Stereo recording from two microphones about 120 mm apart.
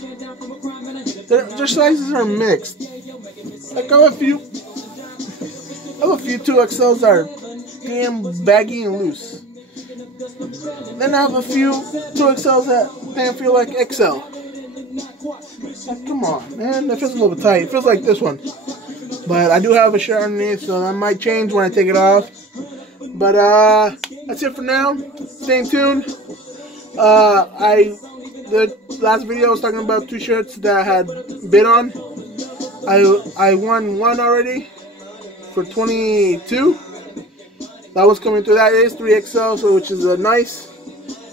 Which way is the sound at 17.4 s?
20° right (ahead or behind).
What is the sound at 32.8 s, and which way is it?
Speech, 5° left (ahead or behind).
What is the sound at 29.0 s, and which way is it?
Speech, 5° left (ahead or behind).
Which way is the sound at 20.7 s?
15° left (ahead or behind).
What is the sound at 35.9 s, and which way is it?
Speech, 5° left (ahead or behind).